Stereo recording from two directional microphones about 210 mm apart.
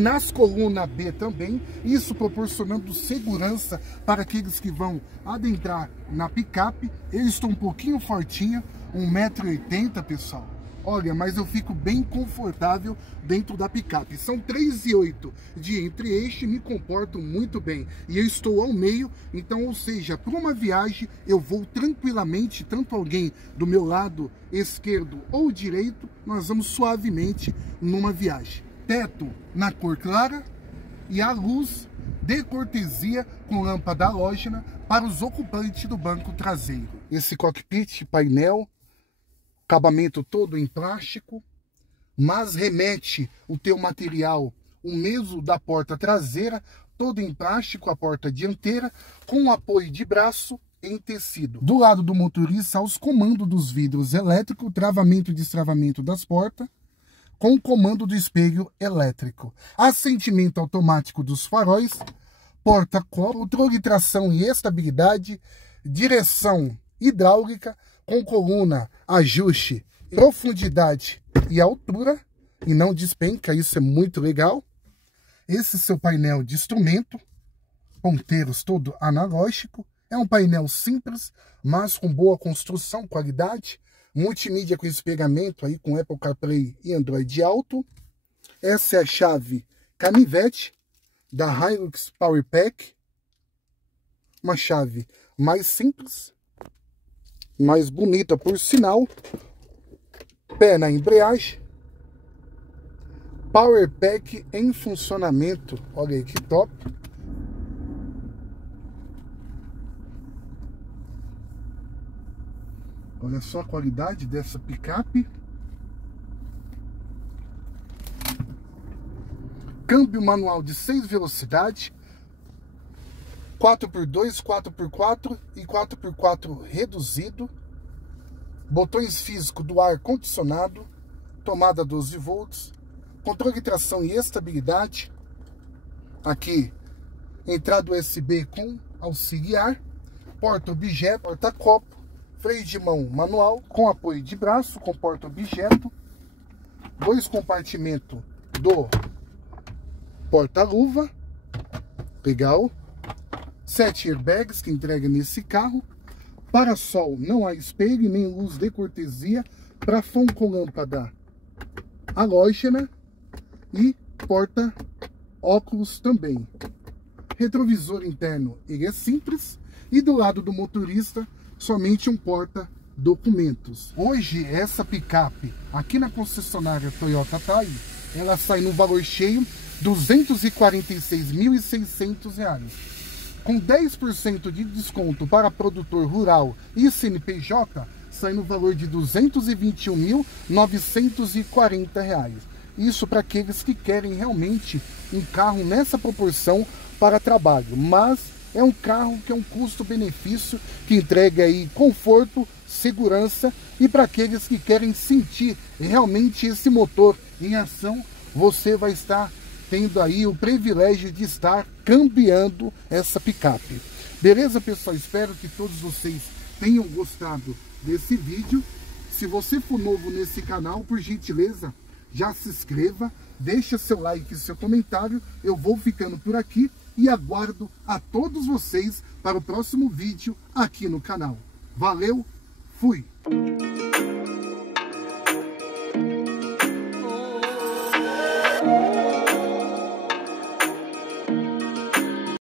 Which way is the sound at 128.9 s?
35° left (ahead or behind).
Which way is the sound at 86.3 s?
30° left (ahead or behind).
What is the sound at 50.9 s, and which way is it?
Speech, 50° left (ahead or behind).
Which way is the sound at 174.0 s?
45° left (ahead or behind).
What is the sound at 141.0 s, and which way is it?
Speech, 40° left (ahead or behind).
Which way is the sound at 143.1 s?
35° left (ahead or behind).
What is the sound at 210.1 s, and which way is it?
Speech, 50° left (ahead or behind).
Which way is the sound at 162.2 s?
25° left (ahead or behind).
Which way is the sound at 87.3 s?
30° left (ahead or behind).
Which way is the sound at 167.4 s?
30° left (ahead or behind).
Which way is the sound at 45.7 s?
40° left (ahead or behind).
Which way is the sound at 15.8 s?
35° left (ahead or behind).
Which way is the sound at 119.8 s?
50° left (ahead or behind).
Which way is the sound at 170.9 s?
30° left (ahead or behind).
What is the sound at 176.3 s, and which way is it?
Speech, 50° left (ahead or behind).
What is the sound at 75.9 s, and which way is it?
Speech, 15° left (ahead or behind).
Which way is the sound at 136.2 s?
35° left (ahead or behind).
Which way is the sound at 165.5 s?
25° left (ahead or behind).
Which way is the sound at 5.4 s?
10° right (ahead or behind).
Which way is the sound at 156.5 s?
35° left (ahead or behind).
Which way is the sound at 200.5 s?
50° left (ahead or behind).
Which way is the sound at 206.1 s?
50° left (ahead or behind).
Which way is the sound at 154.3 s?
50° left (ahead or behind).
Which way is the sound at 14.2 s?
35° left (ahead or behind).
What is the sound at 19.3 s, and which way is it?
Speech, 35° left (ahead or behind).